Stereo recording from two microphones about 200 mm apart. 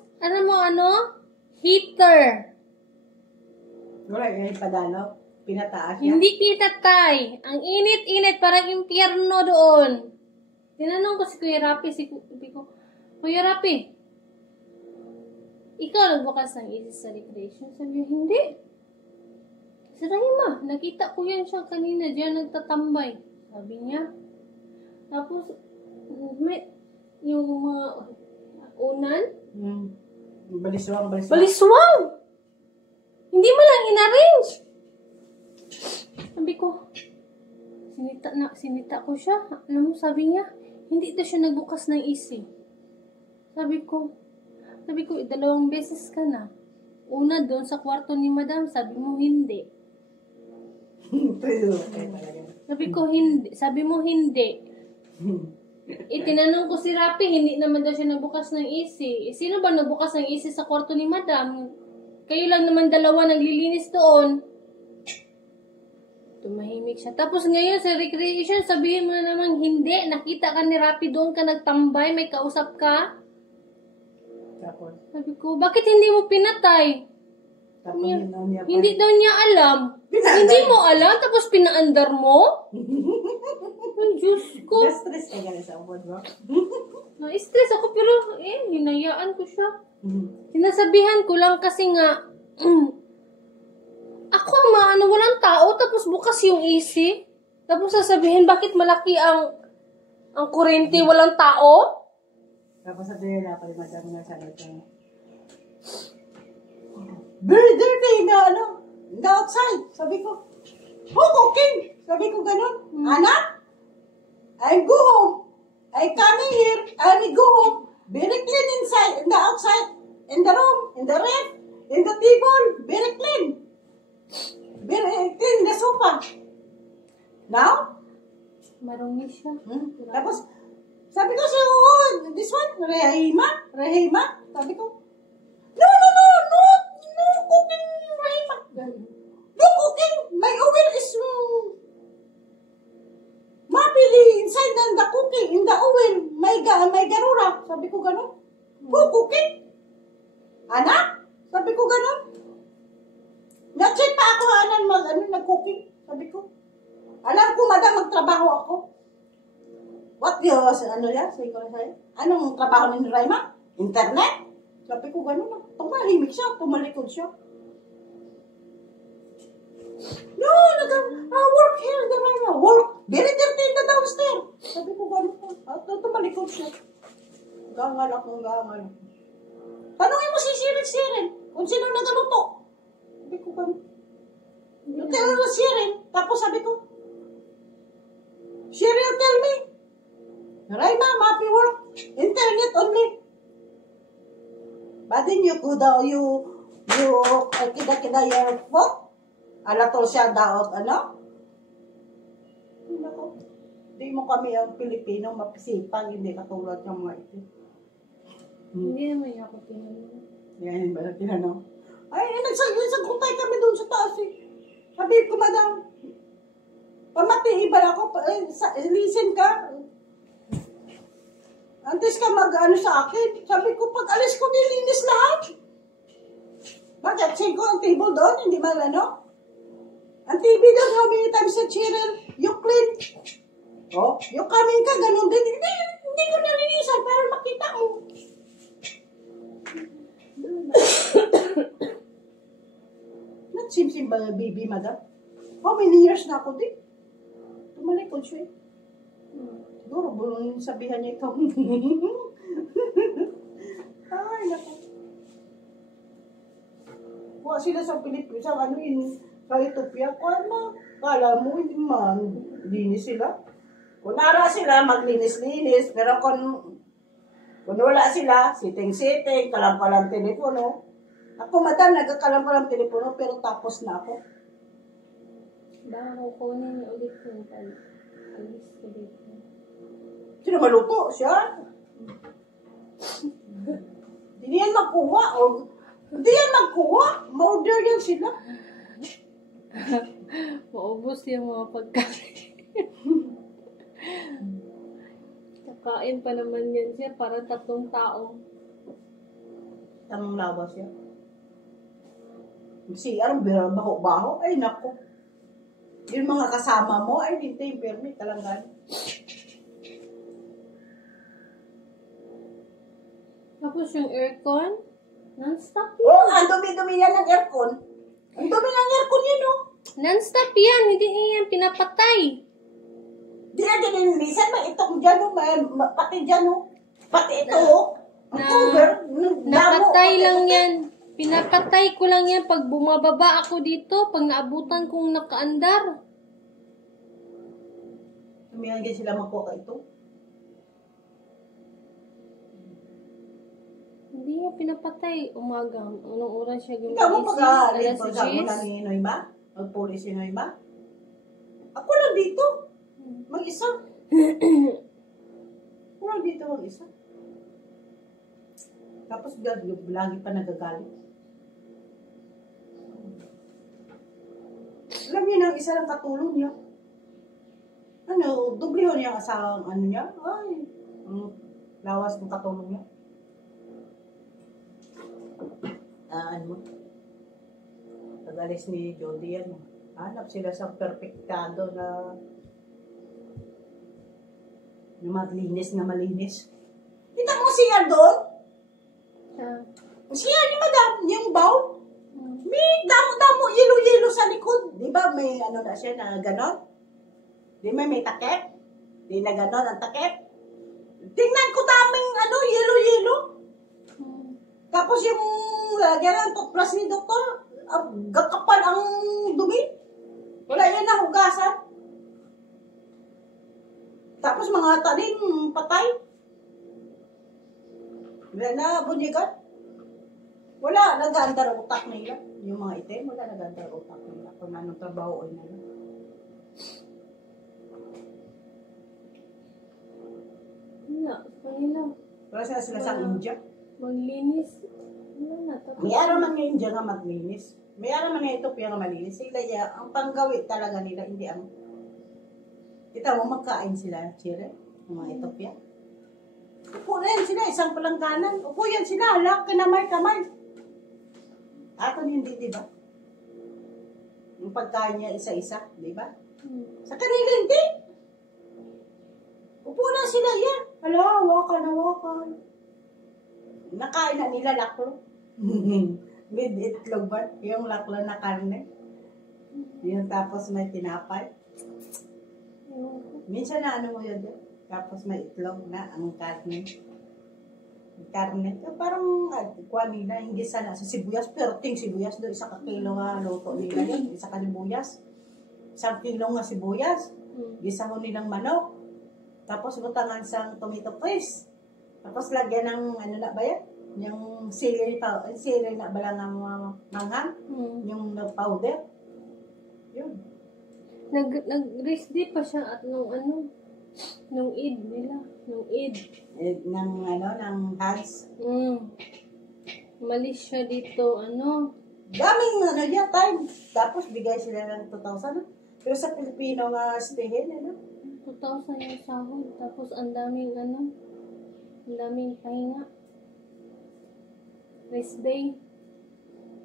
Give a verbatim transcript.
Ano mo ano? Heater. Wala yung ipadalaw. Pinataas yan. Hindi pinatay. Ang init-init. Parang impyerno doon. Tinanong ko si Kuya Rapi. Si ko, Kuya Rapi, ikaw nagbukas ng Isis sa recreation? Sabi niya, hindi. Si Rahima, nakita ko yan siya kanina. Diyan nagtatambay. Sabi niya. Tapos, may, yung mga uh, unan. Hmm. Baliswang, baliswang. Baliswang! Hindi mo lang in-arrange. Sabi ko, sinita, na, sinita ko siya. Alam mo, sabi niya, hindi ito siya nagbukas ng E C. Sabi ko, sabi ko, dalawang beses ka na. Una doon sa kwarto ni Madam, sabi mo hindi. Sabi ko, hindi. Sabi mo hindi. Itinanong ko si Rapi, hindi naman daw siya nagbukas ng E C. E, sino ba nagbukas ng E C sa kwarto ni Madam? Kayo lang naman dalawa naglilinis doon. Tumahimik siya. Tapos ngayon sa recreation, sabihin mo na namang hindi. Nakita ka ni Rapi doon ka nagtambay, may kausap ka. Tapos? Sabi ko, bakit hindi mo pinatay? Tapos niya, niya hindi daw niya alam. Pinatay. Hindi mo alam, tapos pinaandar mo? Ay, Diyos ko. Na-stress ka yan sa ubod mo? Na-stress ako, pero eh, hinayaan ko siya. Sinasabihan ko lang kasi nga, ako maano, walang tao, tapos bukas yung E C. Tapos sasabihin, bakit malaki ang ang kurente, walang tao? Tapos sabihin na, palimadam na sa natin. Very dirty na ano, na outside. Sabi ko, oh, cooking. Sabi ko ganun. Hmm. Anak, I go home. I coming here, I go home. Very clean inside, in the outside, in the room, in the ref, in the table, very clean. Very clean the sofa. Now? Marungi siya. Hmm? Tapos, sabi ko siya, oh, this one, Rahima, Rahima. Sabi ko, no, no, no, no, no cooking, Rahima. No cooking. My oven is um, mapili inside the, the cooking, in the oven. May, may garura. Sabi ko gano'n. No cooking. Anak? Sabi ko gano'n. Na-check pa ako, anan, mag, ano, nag-cooking. Sabi ko. Alam ko, madam, magtrabaho ako. What yos, ano yan? Sabi ko na sa'yo. Anong trabaho ni Rahima? Internet? Sabi ko, gano'n. Tumahimik siya, tumalikod siya. No, no, uh, work here, the Rahima. Work. Very dirty in the downstairs. Sabi ko, gano'n. Uh, tumalikod siya. Gangal ako, gangal. Tanungin mo si Sirin-Sirin kung sino nagaluto. Sabi ko, gano'n. You tell her Sirin. Tapos sabi ko, Sirin will tell me, Rahima, happy work. Internet only. But then you could, uh, you, you, uh, kida-kida your phone. Alatol siya daot, ano? Hindi mo kami ang Pilipino, mapisipang, hindi katulad ng mga ito. Hmm. Hindi naman ako tinanong. Yan, ba na tinanong? Ay, nagsagutay kami doon sa taas eh. Sabi ko, madam, pamati, iba ako, eh, listen ka. Antes ka mag-ano sa akin. Sabi ko, pag alis ko, nilinis lahat. Bakit? Say ko, ang table doon, hindi man ano? Ang T V doon, how many times sa Cheryl, you clean. Oh, yung coming ka, ganun din. Hindi, hindi ko nalinisan para makita mo. Nagsimsim ba baby, madam? How many years na ako din? Tumalikod siya eh. Siguro, bulong sabihan niya ito. Ay, naku. Kuha sila sa Pilipinas, sa ano yun, sa Ethiopia, kuha ma. Kala mo, hindi man, linis sila. Kung nara sila, maglinis-linis, pero kung Kung wala sila, siting-siting, kalam-kalam telepono. Ako, madam, nagkakalam-kalam telepono, pero tapos na ako. Baka kukunin ulit yung alis ko dito. Sino maluto? Siya? Hindi yan magkuha. O, hindi yan magkuha. Ma-order yan sila. Maubos yung mga pagkain. Kakain pa naman yan siya para tatlong tao. Tanong lawas siya. Si anong baho-baho? Ay naku. Yung mga kasama mo ay dito yung permit talagang. Tapos yung aircon, non-stop yan. Oh, ang dumi-dumi yan ng aircon. Ang dumi ng aircon yun, oh. Non-stop yan, hindi yan pinapatay. Di na din minsan, itong dyan, oh, pati dyan, oh. Pati ito, oh. Ang cover, napatay lang yan. Pinapatay ko lang yan pag bumababa ako dito, pag naabutan kong nakaandar. Tumihan din sila magkuha ito. Hindi niya pinapatay umaga. Anong oras siya gumagising? Ikaw mo pag-aalit mo sa mula ni Noy ba? Mag-police si Noy ba? Ako lang dito. Mag-isa. Ako lang dito mag-isa. Tapos lagi pa nagagalit. Alam niya na isa lang katulong niya. Ano, dubliho niya asawang ano niya. Ay, um, lawas ng katulong niya. Ah, ano? Nag-alis ni Jody yan. Hanap sila sa perfectado na na malinis na malinis. Kita mo siya doon? Yeah. Siya ni madam, yung bow. Hmm. May damo-damo, yelo-yelo sa likod. Di ba may ano na siya na ganon? Di ba may takip? Di na ganon ang takip? Tingnan ko daming ano, yelo-yelo. Hmm. Tapos yung lagyan ng toothbrush ni doktor, uh, gakapal ang dumi. Wala yan na hugasan. Tapos mga talim, patay. Wala na bunyigan. Wala, nag-aandar ang utak nila. Yung mga item, wala nag-aandar ang utak nila. Kung anong trabaho ay nila. Wala, kanila. Wala sila sila sa India. Maglinis. May araw man ngayon dyan nga maglinis. May araw man ngayon ito piya nga malinis. Sila ya, ang panggawi talaga nila, hindi ang... Kita mo, magkain sila, Chile. Mga Ethiopia. Upo na yan sila, isang palangganan. Upo yan sila, halak, kinamay-kamay. Ato hindi, di ba? Yung pagkain niya isa-isa, di ba? Hmm. Sa kanila hindi. Upo na sila yan. Hala, wakan, wakan. Nakain na nila laklo. With itlog ba? Yung laklo na karne. Yung tapos may tinapay. Minsan na ano mo yun dyan. Tapos may itlog na ang karne. Karne. Parang kuha nila, hindi sana sa sibuyas. Pero ting sibuyas doon, isa ka kilo nga luto nila yun. Isa ka sibuyas. Isang kilo nga sibuyas. Gisa mo nilang manok. Tapos butangan sang tomato paste. Tapos lagyan ng ano na ba yan? Yung celery, celery na ba lang ang uh, manghang? Hmm. Yung powder. Yun. Nag, nag-rest day pa siya at nung ano, nung Eid nila, nung Eid. Eid ng ano, ng Hajj. Mm. Malis siya dito, ano. Daming ano yan, time. Tapos bigay sila ng two thousand. Pero sa Pilipino nga stayin, ano? two thousand yung sahod. Tapos ang daming ano, ang daming pahinga. Rest day.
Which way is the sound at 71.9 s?
55° left (ahead or behind).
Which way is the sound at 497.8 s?
20° left (ahead or behind).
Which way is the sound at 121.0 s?
20° left (ahead or behind).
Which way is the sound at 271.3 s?
20° left (ahead or behind).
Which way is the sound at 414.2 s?
20° left (ahead or behind).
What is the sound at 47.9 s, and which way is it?
A woman's voice, 55° left (ahead or behind).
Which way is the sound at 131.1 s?
20° left (ahead or behind).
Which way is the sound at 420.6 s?
15° left (ahead or behind).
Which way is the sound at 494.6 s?
20° left (ahead or behind).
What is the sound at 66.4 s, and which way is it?
A woman's voice, 50° left (ahead or behind).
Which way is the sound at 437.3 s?
15° left (ahead or behind).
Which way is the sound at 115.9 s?
20° left (ahead or behind).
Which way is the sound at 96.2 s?
40° left (ahead or behind).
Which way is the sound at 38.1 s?
50° left (ahead or behind).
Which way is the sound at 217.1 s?
20° left (ahead or behind).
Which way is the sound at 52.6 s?
50° left (ahead or behind).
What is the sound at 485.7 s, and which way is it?
A woman's voice, 20° left (ahead or behind).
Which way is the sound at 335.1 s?
50° left (ahead or behind).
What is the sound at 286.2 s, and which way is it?
A woman's voice, 20° left (ahead or behind).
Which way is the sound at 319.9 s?
50° left (ahead or behind).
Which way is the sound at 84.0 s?
50° left (ahead or behind).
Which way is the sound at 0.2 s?
50° left (ahead or behind).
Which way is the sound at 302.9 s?
15° left (ahead or behind).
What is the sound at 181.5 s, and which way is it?
A woman's voice, 20° left (ahead or behind).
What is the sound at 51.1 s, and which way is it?
Speech, 20° left (ahead or behind).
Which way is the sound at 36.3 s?
50° left (ahead or behind).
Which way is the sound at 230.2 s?
20° left (ahead or behind).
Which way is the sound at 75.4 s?
50° left (ahead or behind).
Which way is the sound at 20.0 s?
50° left (ahead or behind).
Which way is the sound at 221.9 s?
20° left (ahead or behind).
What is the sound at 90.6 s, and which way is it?
A woman's voice, 50° left (ahead or behind).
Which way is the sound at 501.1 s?
50° left (ahead or behind).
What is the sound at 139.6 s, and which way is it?
Speech, 20° left (ahead or behind).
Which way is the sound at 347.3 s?
15° left (ahead or behind).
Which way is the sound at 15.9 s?
55° left (ahead or behind).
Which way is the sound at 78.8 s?
55° left (ahead or behind).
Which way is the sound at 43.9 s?
50° left (ahead or behind).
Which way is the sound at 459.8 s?
15° left (ahead or behind).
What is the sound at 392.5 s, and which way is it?
A woman's voice, 15° left (ahead or behind).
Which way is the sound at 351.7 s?
15° left (ahead or behind).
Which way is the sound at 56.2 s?
55° left (ahead or behind).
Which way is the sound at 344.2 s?
50° left (ahead or behind).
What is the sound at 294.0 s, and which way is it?
Gasp, 50° left (ahead or behind).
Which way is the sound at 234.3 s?
20° left (ahead or behind).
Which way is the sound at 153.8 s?
20° left (ahead or behind).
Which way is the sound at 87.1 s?
50° left (ahead or behind).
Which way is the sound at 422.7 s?
15° left (ahead or behind).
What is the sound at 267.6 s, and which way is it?
A woman's voice, 10° left (ahead or behind).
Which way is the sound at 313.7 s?
50° left (ahead or behind).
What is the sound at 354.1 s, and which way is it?
A woman's voice, 50° left (ahead or behind).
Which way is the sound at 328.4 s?
50° left (ahead or behind).